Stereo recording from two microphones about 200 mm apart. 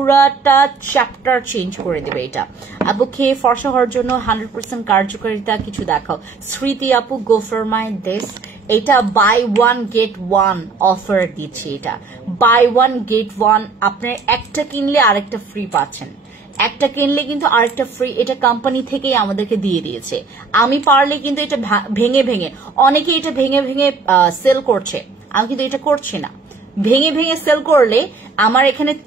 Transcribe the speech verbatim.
পুরাটা chapter change করে দেবে এটা। আপু খেয়ে ফর্সা হওয়ার জন্য হান্ড্রেড পার্সেন্ট কার্যকারিতা কিছু দেখাও। স্মৃতি আপু গো ফর মাই দিস, এটা by one get one offer দিচ্ছি। এটা বাই ওয়ান গেট ওয়ান, আপনার একটা কিনলে আরেকটা ফ্রি পাচ্ছেন, একটা কিনলে কিন্তু আরেকটা ফ্রি। এটা কোম্পানি থেকেই আমাদেরকে দিয়ে দিয়েছে। আমি পারলে কিন্তু এটা ভেঙে ভেঙে, অনেকে এটা ভেঙে ভেঙে সেল করছে, আমি কিন্তু এটা করছি না। ভেঙে ভেঙে সেল করলে আমার এখানে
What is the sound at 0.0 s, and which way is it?
A woman's voice, 10° left (ahead or behind).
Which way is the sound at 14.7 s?
10° left (ahead or behind).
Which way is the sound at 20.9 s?
10° left (ahead or behind).